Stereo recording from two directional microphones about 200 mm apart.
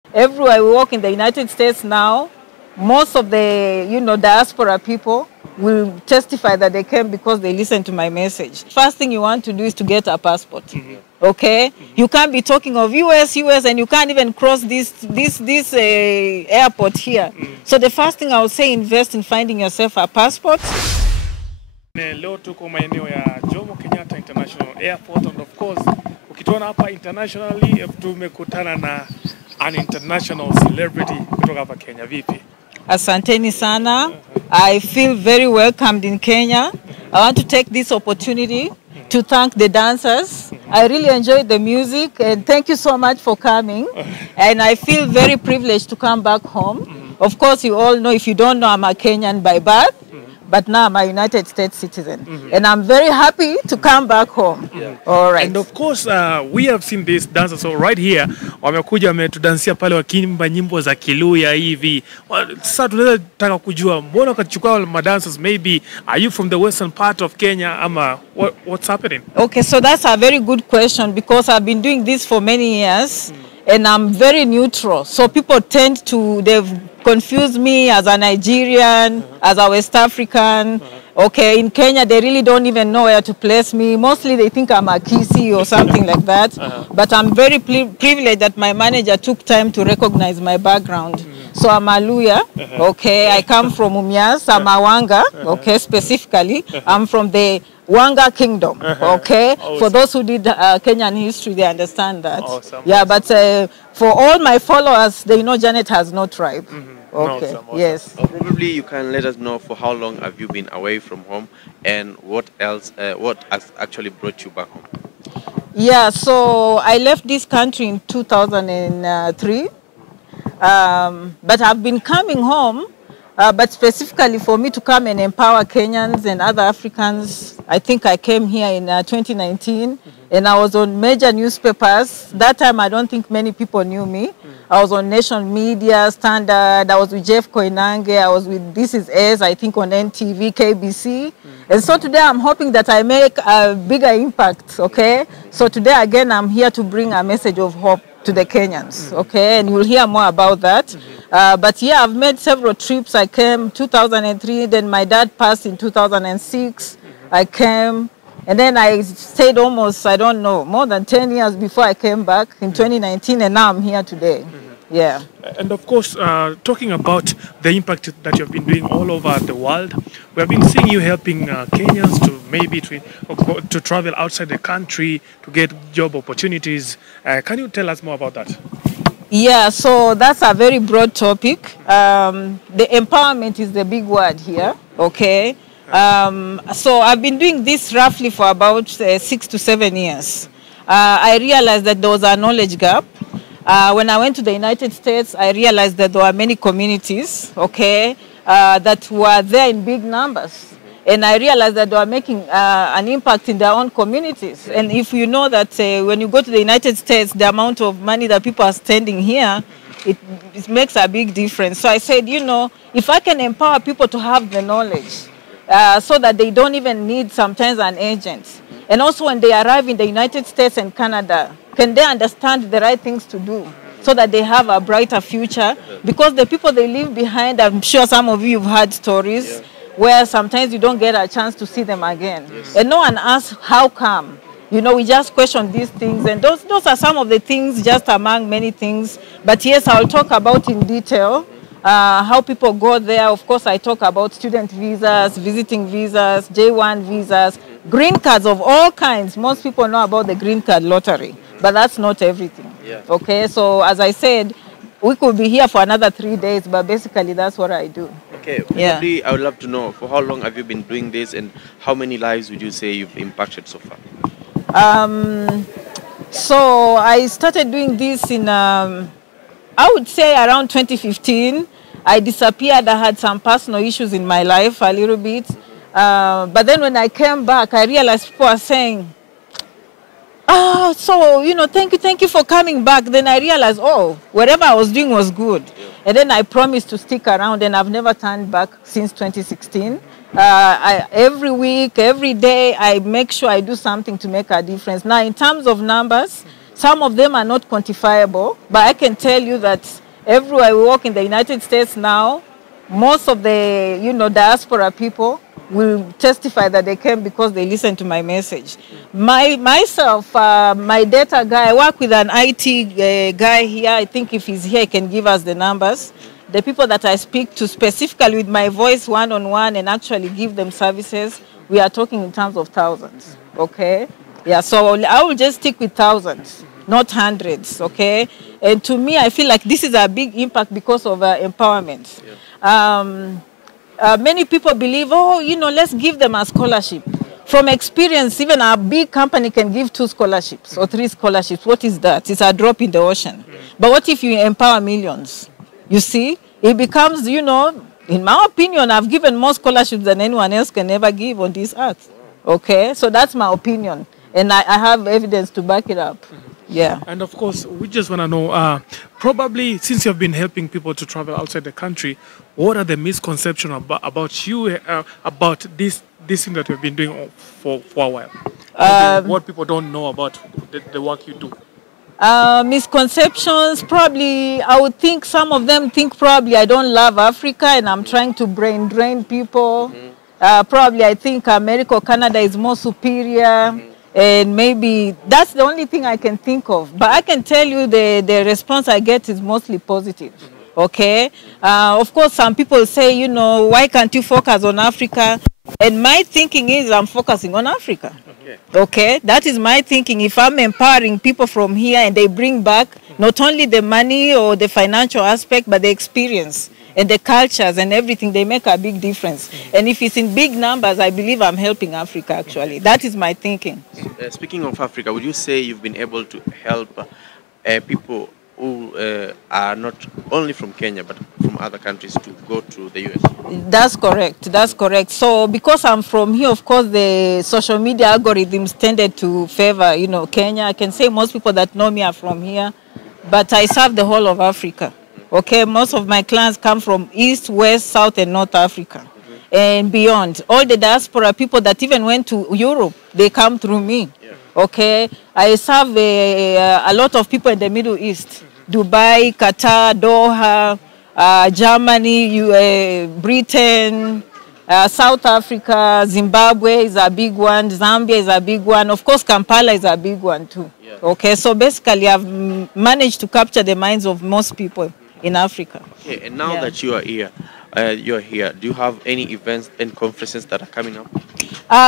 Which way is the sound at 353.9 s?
10° left (ahead or behind).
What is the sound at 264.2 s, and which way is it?
Livestock, 25° left (ahead or behind).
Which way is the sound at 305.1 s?
30° left (ahead or behind).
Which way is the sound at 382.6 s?
25° left (ahead or behind).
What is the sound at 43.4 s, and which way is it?
Speech, 10° left (ahead or behind).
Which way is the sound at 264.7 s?
10° left (ahead or behind).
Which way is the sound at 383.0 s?
10° left (ahead or behind).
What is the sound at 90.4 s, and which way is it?
Speech, 20° left (ahead or behind).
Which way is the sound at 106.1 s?
20° left (ahead or behind).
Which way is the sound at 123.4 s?
10° left (ahead or behind).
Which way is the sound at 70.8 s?
10° left (ahead or behind).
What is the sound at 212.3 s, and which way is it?
Speech, 10° left (ahead or behind).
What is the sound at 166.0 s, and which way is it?
Speech, 10° left (ahead or behind).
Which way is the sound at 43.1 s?
25° left (ahead or behind).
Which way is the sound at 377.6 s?
10° left (ahead or behind).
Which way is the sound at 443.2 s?
10° left (ahead or behind).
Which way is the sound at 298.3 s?
25° left (ahead or behind).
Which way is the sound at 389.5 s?
30° left (ahead or behind).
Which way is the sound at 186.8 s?
10° left (ahead or behind).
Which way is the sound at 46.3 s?
25° left (ahead or behind).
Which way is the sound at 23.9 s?
15° left (ahead or behind).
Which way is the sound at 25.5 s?
20° left (ahead or behind).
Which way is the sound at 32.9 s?
10° left (ahead or behind).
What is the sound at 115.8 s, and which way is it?
Speech, 10° left (ahead or behind).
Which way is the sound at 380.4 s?
10° left (ahead or behind).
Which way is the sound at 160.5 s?
30° left (ahead or behind).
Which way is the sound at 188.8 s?
10° left (ahead or behind).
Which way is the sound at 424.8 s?
10° left (ahead or behind).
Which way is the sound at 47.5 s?
10° left (ahead or behind).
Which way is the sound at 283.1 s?
10° left (ahead or behind).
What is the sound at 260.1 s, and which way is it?
Speech, 15° left (ahead or behind).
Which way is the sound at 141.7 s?
10° left (ahead or behind).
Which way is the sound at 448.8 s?
10° left (ahead or behind).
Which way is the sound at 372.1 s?
10° left (ahead or behind).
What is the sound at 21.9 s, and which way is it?
Speech, 10° left (ahead or behind).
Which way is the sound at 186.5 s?
20° left (ahead or behind).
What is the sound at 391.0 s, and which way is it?
Speech, 10° left (ahead or behind).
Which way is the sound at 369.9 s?
35° left (ahead or behind).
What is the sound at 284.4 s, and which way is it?
Speech, 10° left (ahead or behind).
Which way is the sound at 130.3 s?
10° left (ahead or behind).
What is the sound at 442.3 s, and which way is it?
Speech, 30° left (ahead or behind).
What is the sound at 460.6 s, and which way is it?
Speech, 20° left (ahead or behind).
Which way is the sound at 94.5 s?
10° left (ahead or behind).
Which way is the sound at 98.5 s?
20° left (ahead or behind).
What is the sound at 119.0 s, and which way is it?
Speech, 15° left (ahead or behind).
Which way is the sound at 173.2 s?
25° left (ahead or behind).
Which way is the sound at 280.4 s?
10° left (ahead or behind).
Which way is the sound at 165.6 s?
20° left (ahead or behind).